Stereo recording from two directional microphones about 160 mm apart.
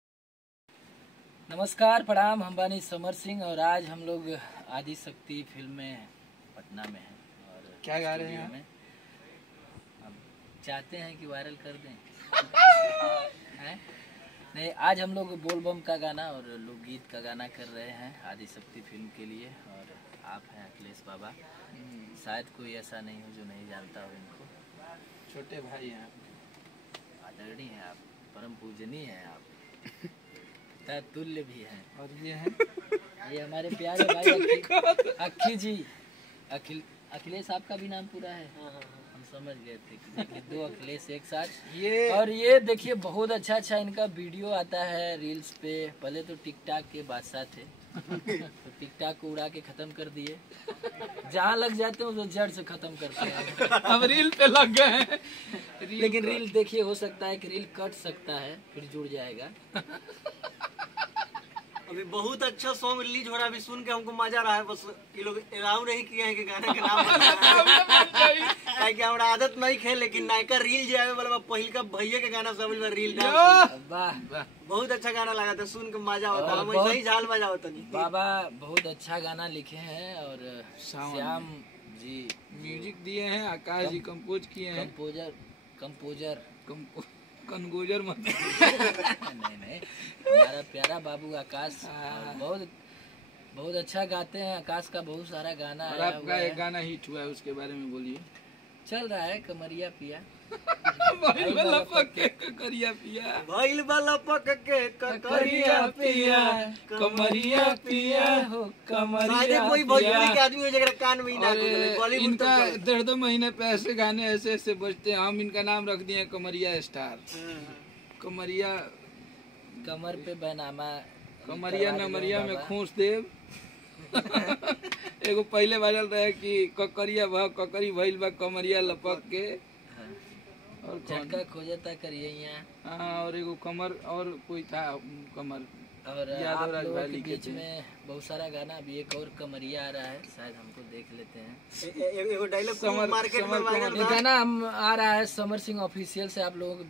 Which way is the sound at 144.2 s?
Centre (ahead or behind).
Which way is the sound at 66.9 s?
10° right (ahead or behind).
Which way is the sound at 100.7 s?
25° left (ahead or behind).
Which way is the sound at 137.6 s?
5° right (ahead or behind).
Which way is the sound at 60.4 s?
30° left (ahead or behind).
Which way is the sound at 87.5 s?
35° left (ahead or behind).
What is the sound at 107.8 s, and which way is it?
Chant, 35° left (ahead or behind).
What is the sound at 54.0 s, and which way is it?
Speech, 45° left (ahead or behind).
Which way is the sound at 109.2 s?
15° left (ahead or behind).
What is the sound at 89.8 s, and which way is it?
Speech, 30° left (ahead or behind).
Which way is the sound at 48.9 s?
10° right (ahead or behind).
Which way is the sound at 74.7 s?
10° left (ahead or behind).